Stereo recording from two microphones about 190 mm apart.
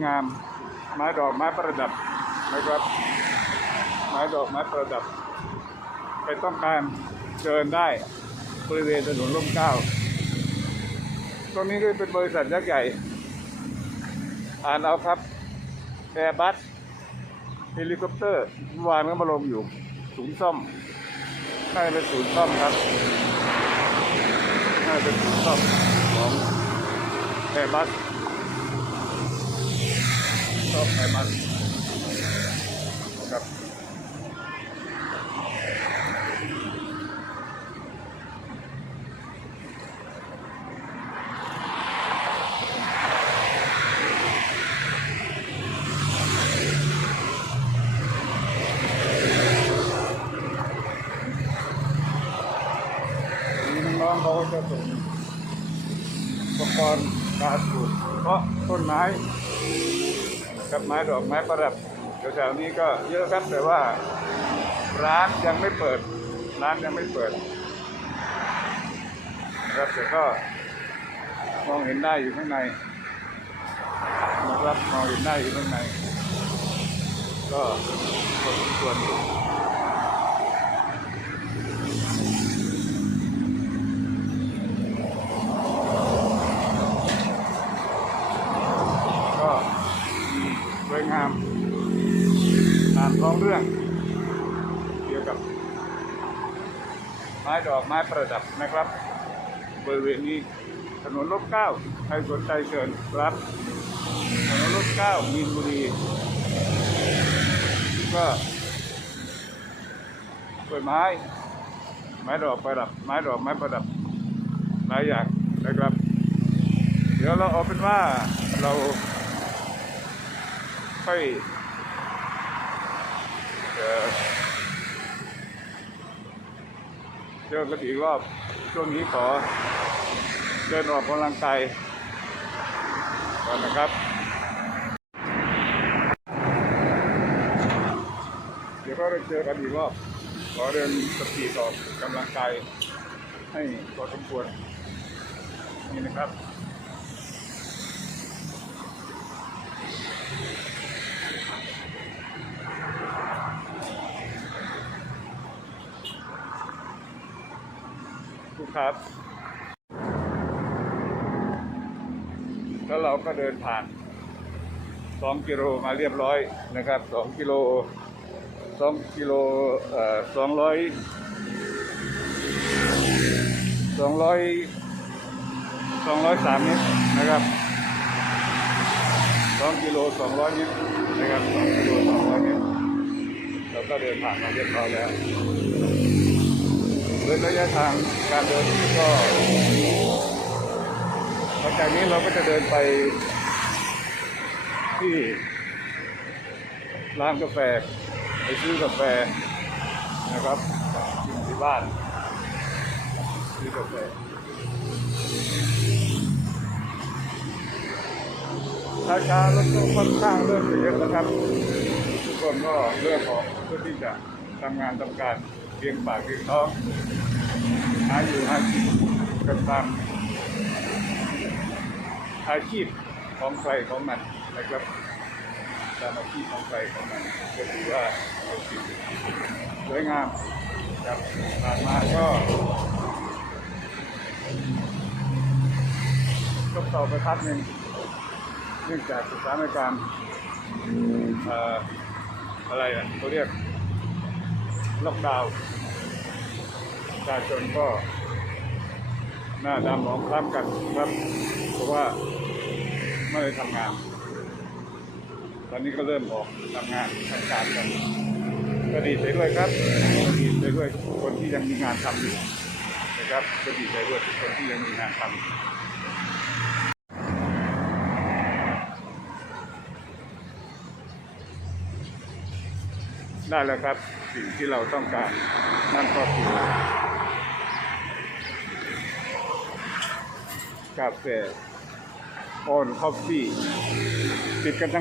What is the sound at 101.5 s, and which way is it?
Speech, 5° left (ahead or behind).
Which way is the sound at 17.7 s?
10° left (ahead or behind).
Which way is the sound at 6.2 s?
5° left (ahead or behind).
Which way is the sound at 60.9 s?
5° left (ahead or behind).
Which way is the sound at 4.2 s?
5° left (ahead or behind).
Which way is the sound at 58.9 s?
5° left (ahead or behind).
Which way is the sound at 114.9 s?
5° left (ahead or behind).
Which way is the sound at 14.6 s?
10° left (ahead or behind).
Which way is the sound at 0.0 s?
10° left (ahead or behind).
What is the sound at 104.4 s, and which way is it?
Speech, 65° right (ahead or behind).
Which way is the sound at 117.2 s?
Centre (ahead or behind).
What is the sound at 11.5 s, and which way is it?
Speech, centre (ahead or behind).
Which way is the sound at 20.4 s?
10° left (ahead or behind).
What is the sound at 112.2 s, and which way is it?
Speech, centre (ahead or behind).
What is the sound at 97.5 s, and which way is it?
Speech, 5° left (ahead or behind).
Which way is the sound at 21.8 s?
40° left (ahead or behind).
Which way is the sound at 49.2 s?
65° right (ahead or behind).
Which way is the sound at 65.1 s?
5° left (ahead or behind).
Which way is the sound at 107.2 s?
65° right (ahead or behind).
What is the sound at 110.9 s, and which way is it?
Speech, 5° right (ahead or behind).